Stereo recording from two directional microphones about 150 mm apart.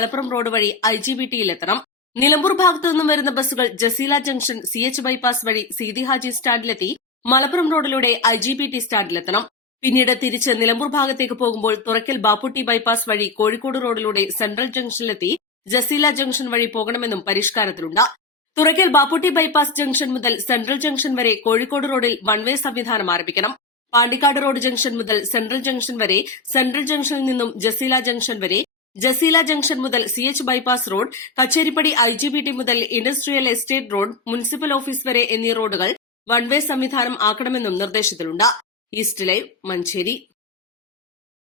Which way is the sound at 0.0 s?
15° left (ahead or behind).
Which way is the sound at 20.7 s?
10° left (ahead or behind).